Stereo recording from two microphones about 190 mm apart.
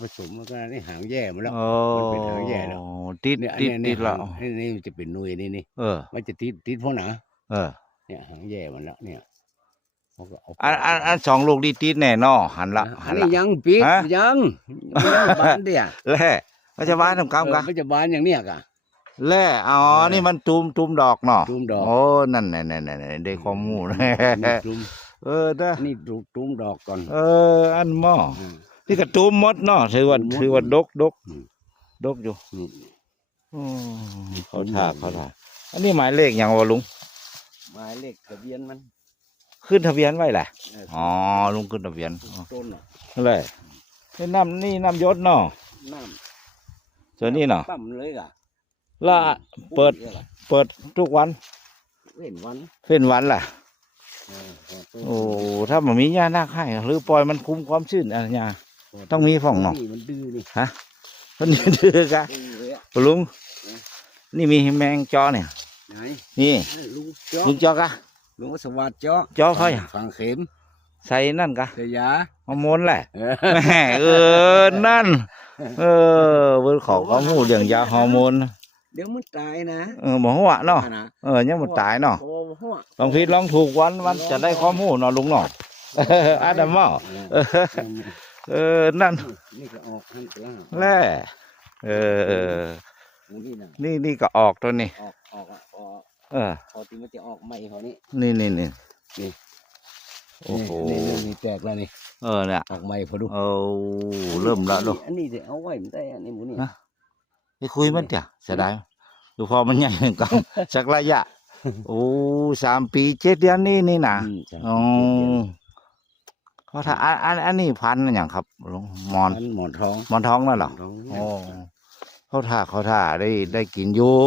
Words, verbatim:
ผสมมันก็นี่หางแย่มาแล้วมันเป็นหางแย่แล้วติดติดติดแล้วนี่มันจะเป็นนุยนี่นี่เออมันจะติดติดเพราะหนาเออเนี่ยหางแย่มันแล้วเนี่ยอันอันอันสองลูกดีติดแน่นอหันละหันละยังปีกยังบ้านเดียแล่เขาจะบ้านทำกรรมกันเขาจะบ้านอย่างเนี้ยกะแล่อ๋อนี่มันจุ่มจุ่มดอกเนาะจุ่มดอกโอ้นั่นแน่แน่แน่ได้ข้อมูลเออนะนี่จุ่มดอกก่อนเอออันหม้อนี่ก็จุ่มมดเนาะถือว่าถือว่าดกดกดกอยู่เขาถากเขาถากอันนี้หมายเลขอย่างวะลุงหมายเลขทะเบียนมันขึ้นทะเบียนไว้แหละอ๋อลุงขึ้นทะเบียนต้นอะไรนี่น้ำนี่น้ำยศเนาะน้ำเจอนี่เนาะปั๊มเลยอ่ะละเปิดเปิดทุกวันเว้นวันเว้นวันแหละโอ้ถ้ามันมีหญ้าหน้าไข่หรือปล่อยมันคุมความชื้นอะไรเงี้ยต้องมีฝ่องเนาะฮะมันดื้อกะลุงนี่มีแมงจอเนี่ยนี่ลุงจอกะลุงก็สวัสดิ์จอจอเขาอย่างฝังเข็มใส่นั่นกะใส่ยาฮอร์โมนแหละแม่เออนั่นเออเวอร์ขอข้อมูลเรื่องยาฮอร์โมนเดี๋ยวมันตายนะเออหมอหัวเนาะเออยังมันตายเนาะลองผิดลองถูกวันวันจะได้ข้อมูลเนาะลุงเนาะอาดัมหม้อเออนั่นแล่เออนี่นี่ก็ออกตัวนี้ออกออกเออพอที่มันจะออกใหม่เขานี่นี่นี่นี่นี่โอ้โหนี่แตกแล้วนี่เออเนี่ยออกใหม่พอดูเออเริ่มแล้วดูอันนี้เดี๋ยวเอาไว้มันได้อันนี้หมูนี่ไปคุยมันเถอะเสียดายดูพอมันใหญ่หนึ่งกันสักระยะโอ้สามปีเจ็ดเดือนนี่นี่นะอ๋อเขาถ้าอันอันนี้พันอย่างครับลุงหมอนหมอนทองหมอนทองนั่นหรอโอ้เขาท่าเขาท่าได้ได้กินอยู่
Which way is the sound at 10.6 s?
5° left (ahead or behind).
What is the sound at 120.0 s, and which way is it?
Speech, 20° left (ahead or behind).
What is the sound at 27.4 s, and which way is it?
Speech, 35° left (ahead or behind).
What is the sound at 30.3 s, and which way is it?
A man's voice, 10° left (ahead or behind).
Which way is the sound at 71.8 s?
65° left (ahead or behind).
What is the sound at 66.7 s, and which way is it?
Speech, 50° left (ahead or behind).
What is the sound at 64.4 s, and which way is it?
Speech, centre (ahead or behind).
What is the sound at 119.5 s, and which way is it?
Speech, 65° left (ahead or behind).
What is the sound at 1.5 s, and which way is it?
Speech, 10° left (ahead or behind).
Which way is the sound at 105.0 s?
40° left (ahead or behind).